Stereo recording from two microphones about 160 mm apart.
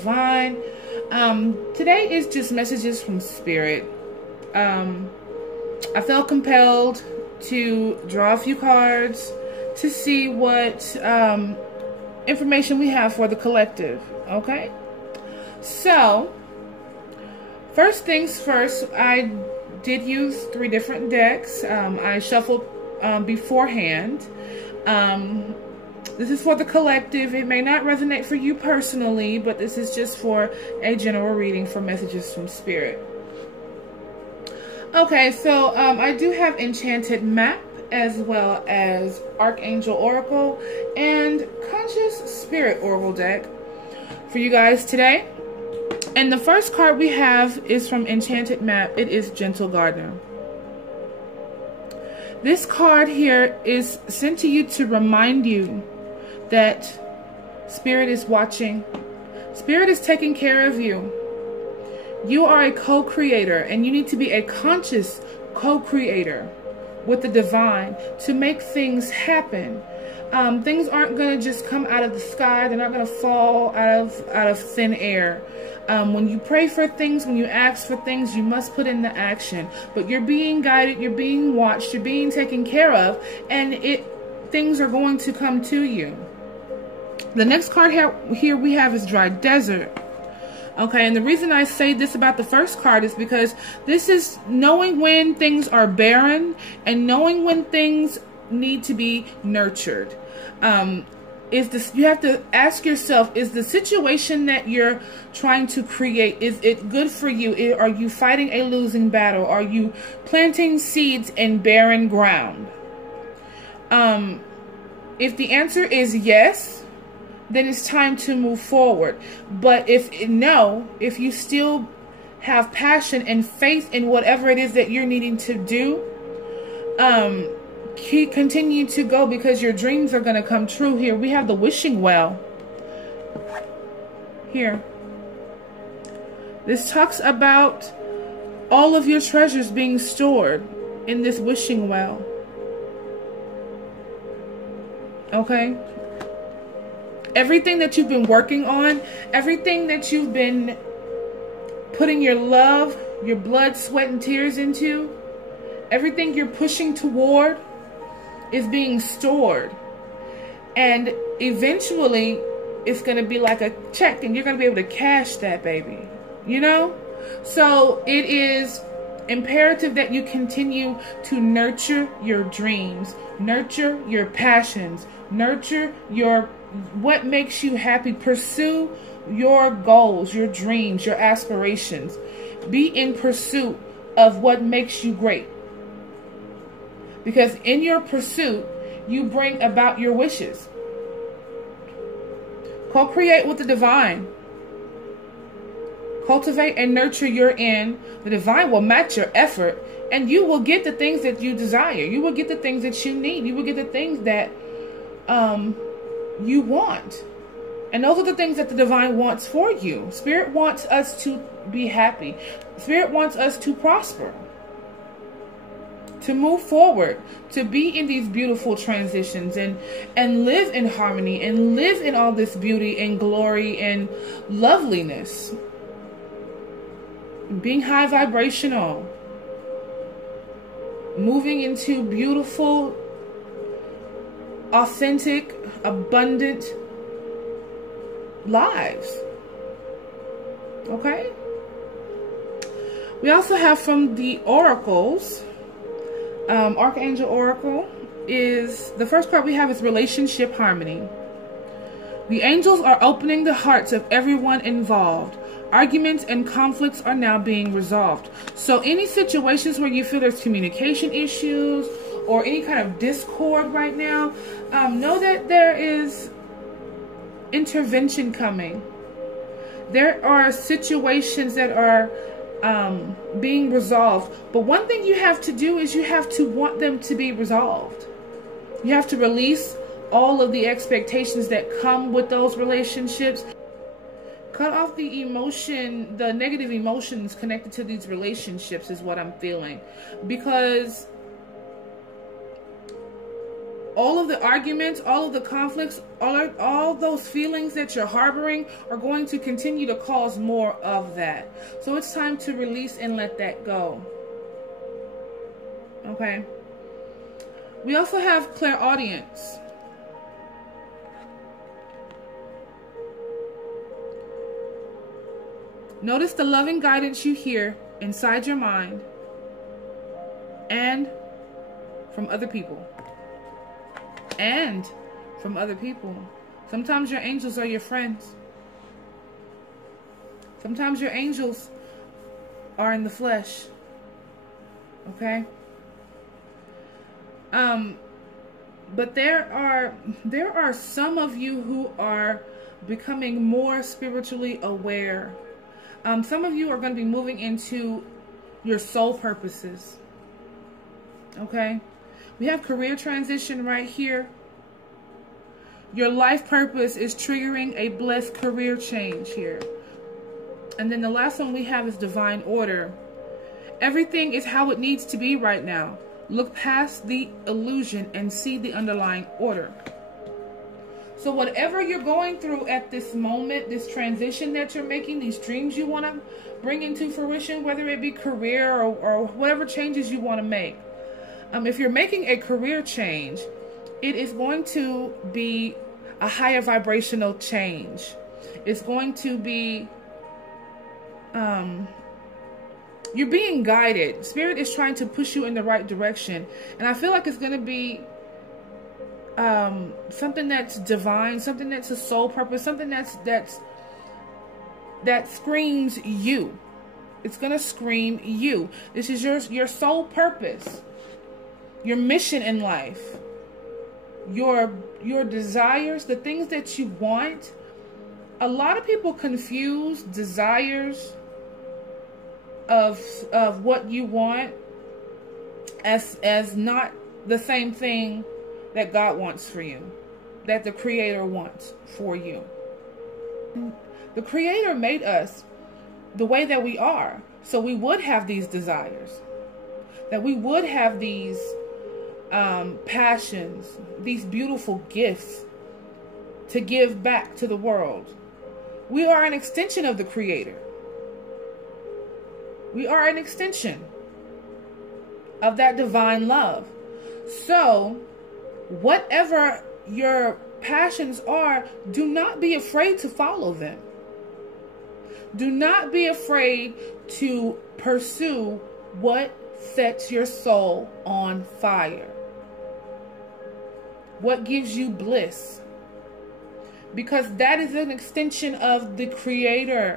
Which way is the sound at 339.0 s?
65° right (ahead or behind).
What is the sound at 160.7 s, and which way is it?
Speech, 65° right (ahead or behind).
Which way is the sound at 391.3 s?
65° right (ahead or behind).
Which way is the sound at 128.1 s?
60° right (ahead or behind).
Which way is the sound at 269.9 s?
65° right (ahead or behind).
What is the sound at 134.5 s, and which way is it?
Speech, 55° right (ahead or behind).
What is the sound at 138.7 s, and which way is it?
Speech, 60° right (ahead or behind).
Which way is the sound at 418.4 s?
60° right (ahead or behind).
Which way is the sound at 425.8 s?
65° right (ahead or behind).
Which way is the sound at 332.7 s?
65° right (ahead or behind).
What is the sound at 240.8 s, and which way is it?
A woman's voice, 65° right (ahead or behind).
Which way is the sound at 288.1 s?
65° right (ahead or behind).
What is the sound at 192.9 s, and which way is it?
A woman's voice, 65° right (ahead or behind).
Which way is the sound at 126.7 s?
60° right (ahead or behind).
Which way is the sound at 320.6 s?
65° right (ahead or behind).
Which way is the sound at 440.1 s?
60° right (ahead or behind).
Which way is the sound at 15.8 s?
60° right (ahead or behind).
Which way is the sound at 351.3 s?
70° right (ahead or behind).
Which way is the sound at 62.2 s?
60° right (ahead or behind).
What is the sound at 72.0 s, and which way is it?
A woman's voice, 55° right (ahead or behind).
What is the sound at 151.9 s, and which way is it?
Speech, 65° right (ahead or behind).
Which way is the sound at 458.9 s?
60° right (ahead or behind).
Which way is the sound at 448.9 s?
60° right (ahead or behind).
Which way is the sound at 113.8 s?
60° right (ahead or behind).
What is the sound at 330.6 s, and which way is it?
A woman's voice, 65° right (ahead or behind).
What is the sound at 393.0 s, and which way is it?
A woman's voice, 65° right (ahead or behind).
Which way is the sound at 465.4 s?
55° right (ahead or behind).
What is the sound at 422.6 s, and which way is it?
A woman's voice, 60° right (ahead or behind).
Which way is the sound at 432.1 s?
60° right (ahead or behind).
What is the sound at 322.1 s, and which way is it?
A woman's voice, 60° right (ahead or behind).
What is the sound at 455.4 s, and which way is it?
A woman's voice, 60° right (ahead or behind).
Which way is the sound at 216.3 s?
60° right (ahead or behind).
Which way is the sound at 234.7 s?
60° right (ahead or behind).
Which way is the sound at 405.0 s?
65° right (ahead or behind).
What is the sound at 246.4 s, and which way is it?
A woman's voice, 60° right (ahead or behind).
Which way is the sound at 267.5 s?
65° right (ahead or behind).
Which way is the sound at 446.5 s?
60° right (ahead or behind).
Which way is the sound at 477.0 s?
60° right (ahead or behind).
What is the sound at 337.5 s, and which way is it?
A woman's voice, 70° right (ahead or behind).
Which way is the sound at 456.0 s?
60° right (ahead or behind).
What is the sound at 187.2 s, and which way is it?
A woman's voice, 60° right (ahead or behind).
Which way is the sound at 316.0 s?
65° right (ahead or behind).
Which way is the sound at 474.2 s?
60° right (ahead or behind).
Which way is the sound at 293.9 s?
65° right (ahead or behind).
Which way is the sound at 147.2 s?
55° right (ahead or behind).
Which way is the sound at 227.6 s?
60° right (ahead or behind).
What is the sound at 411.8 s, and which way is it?
A woman's voice, 60° right (ahead or behind).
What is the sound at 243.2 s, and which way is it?
A woman's voice, 60° right (ahead or behind).